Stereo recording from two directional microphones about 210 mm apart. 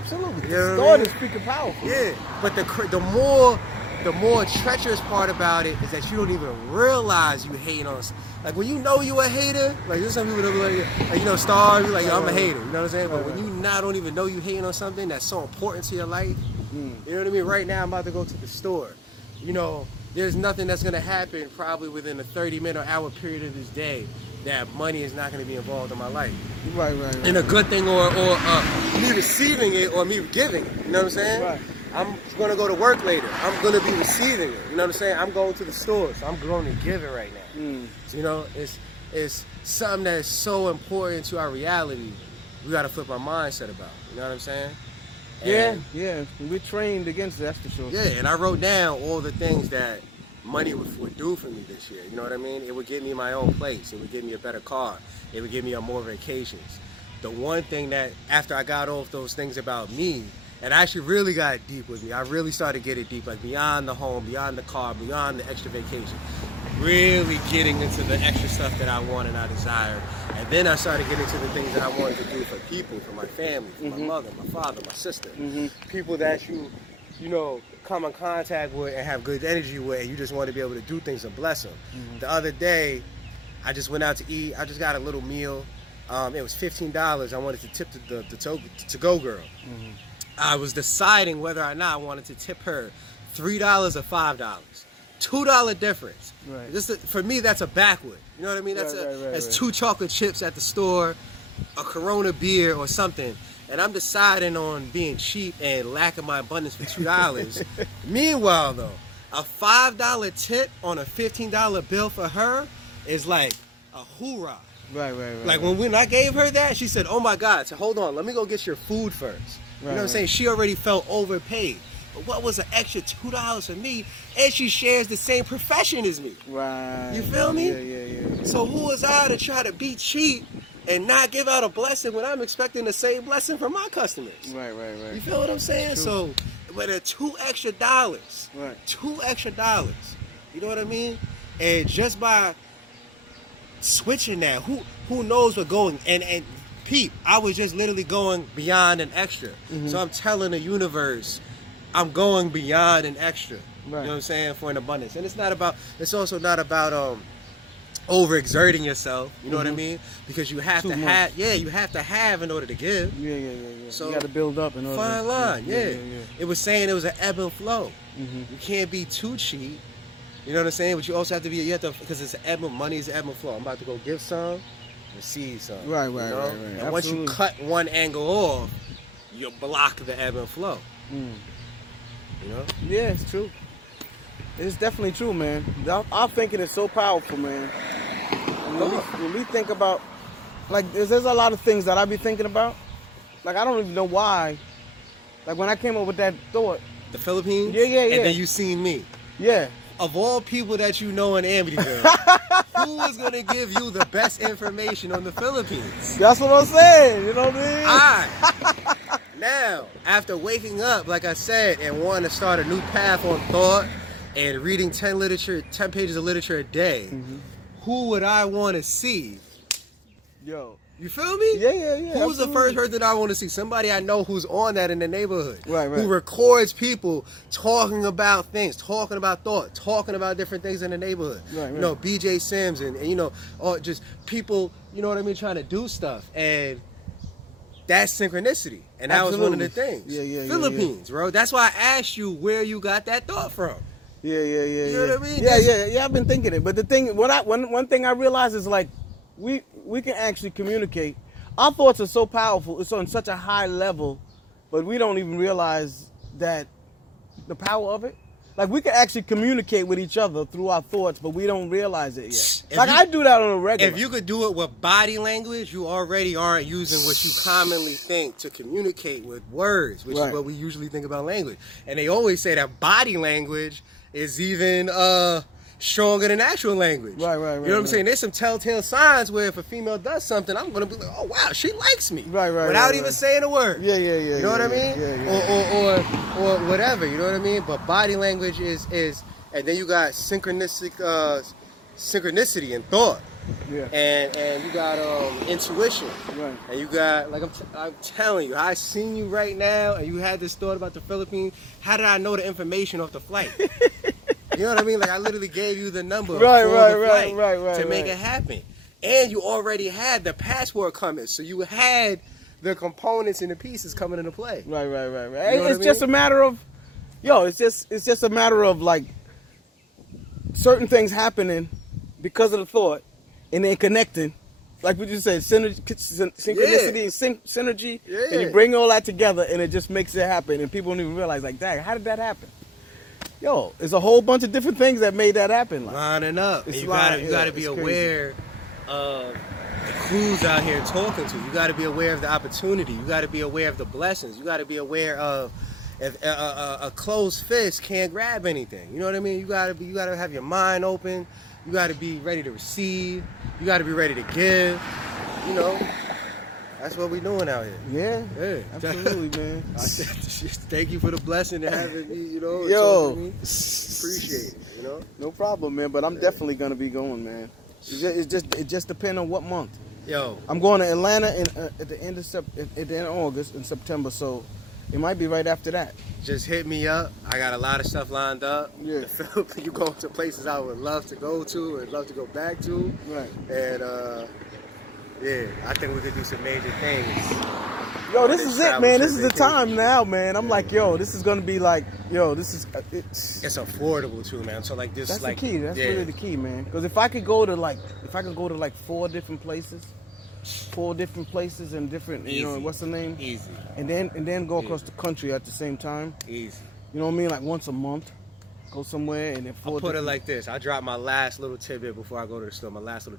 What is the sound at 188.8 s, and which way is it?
Speech, 25° right (ahead or behind).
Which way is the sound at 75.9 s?
15° right (ahead or behind).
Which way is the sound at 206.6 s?
15° left (ahead or behind).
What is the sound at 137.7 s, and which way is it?
A man's voice, 35° right (ahead or behind).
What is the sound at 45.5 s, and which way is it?
Speech, 10° left (ahead or behind).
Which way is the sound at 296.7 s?
25° right (ahead or behind).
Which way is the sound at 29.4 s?
20° right (ahead or behind).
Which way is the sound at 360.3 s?
30° right (ahead or behind).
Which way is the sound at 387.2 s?
35° right (ahead or behind).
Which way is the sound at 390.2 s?
10° left (ahead or behind).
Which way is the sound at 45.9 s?
10° left (ahead or behind).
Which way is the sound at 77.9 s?
10° left (ahead or behind).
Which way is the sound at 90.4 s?
25° right (ahead or behind).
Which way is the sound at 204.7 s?
30° right (ahead or behind).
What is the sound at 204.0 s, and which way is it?
Speech, 15° left (ahead or behind).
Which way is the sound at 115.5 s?
35° right (ahead or behind).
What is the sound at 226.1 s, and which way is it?
Speech, 20° right (ahead or behind).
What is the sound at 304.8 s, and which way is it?
Speech, 5° left (ahead or behind).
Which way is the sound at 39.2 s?
20° right (ahead or behind).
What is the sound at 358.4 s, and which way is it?
A man's voice, 30° right (ahead or behind).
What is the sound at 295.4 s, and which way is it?
Speech, 25° right (ahead or behind).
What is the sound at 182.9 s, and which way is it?
Speech, 10° left (ahead or behind).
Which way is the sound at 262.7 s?
15° left (ahead or behind).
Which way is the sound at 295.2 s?
40° right (ahead or behind).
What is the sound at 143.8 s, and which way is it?
A man's voice, 35° right (ahead or behind).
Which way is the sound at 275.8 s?
25° right (ahead or behind).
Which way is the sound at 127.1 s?
35° right (ahead or behind).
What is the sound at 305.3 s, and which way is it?
Speech, 20° right (ahead or behind).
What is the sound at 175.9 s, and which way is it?
Speech, 15° left (ahead or behind).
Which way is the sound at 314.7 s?
10° left (ahead or behind).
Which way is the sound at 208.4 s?
15° left (ahead or behind).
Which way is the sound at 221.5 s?
10° left (ahead or behind).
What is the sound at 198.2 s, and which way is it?
Speech, 30° right (ahead or behind).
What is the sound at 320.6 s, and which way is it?
Speech, 10° left (ahead or behind).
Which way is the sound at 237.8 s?
20° right (ahead or behind).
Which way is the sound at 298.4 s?
25° right (ahead or behind).